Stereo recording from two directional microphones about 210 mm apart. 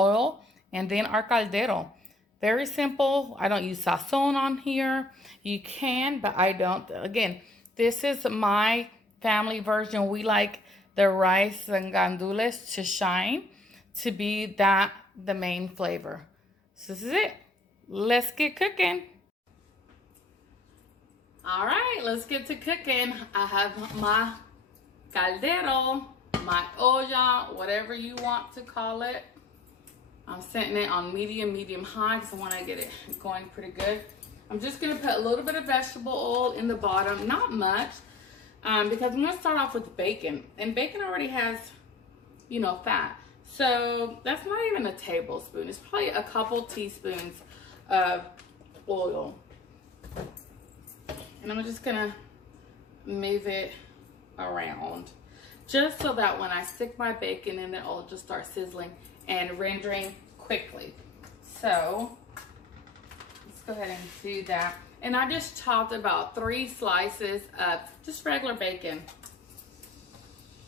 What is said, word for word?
oil, and then our caldero. Very simple. I don't use sazon on here. You can, but I don't. Again, this is my family version. We like the rice and gandules to shine, to be that the main flavor. So this is it. Let's get cooking. All right, let's get to cooking. I have my caldero, my olla, whatever you want to call it. I'm setting it on medium, medium high because I want to get it going pretty good. I'm just going to put a little bit of vegetable oil in the bottom, not much, um, because I'm going to start off with bacon. And bacon already has, you know, fat. So that's not even a tablespoon. It's probably a couple teaspoons of oil. And I'm just going to move it around, just so that when I stick my bacon in it, it'll just start sizzling and rendering quickly. So let's go ahead and do that. And I just chopped about three slices of just regular bacon.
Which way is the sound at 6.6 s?
5° right (ahead or behind).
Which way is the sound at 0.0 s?
Centre (ahead or behind).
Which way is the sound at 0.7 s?
Centre (ahead or behind).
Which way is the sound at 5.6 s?
30° right (ahead or behind).